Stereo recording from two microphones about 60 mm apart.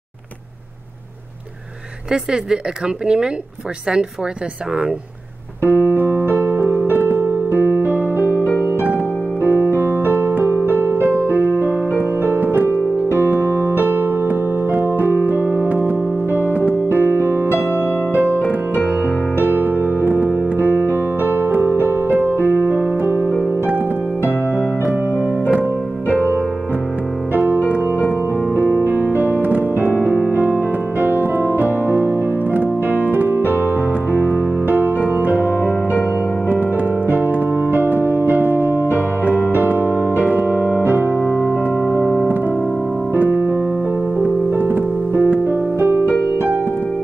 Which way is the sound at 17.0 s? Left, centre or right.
Right.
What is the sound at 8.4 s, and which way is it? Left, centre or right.
Music, left.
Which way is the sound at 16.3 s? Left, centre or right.
Right.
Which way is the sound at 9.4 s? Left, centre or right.
Right.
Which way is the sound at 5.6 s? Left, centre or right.
Right.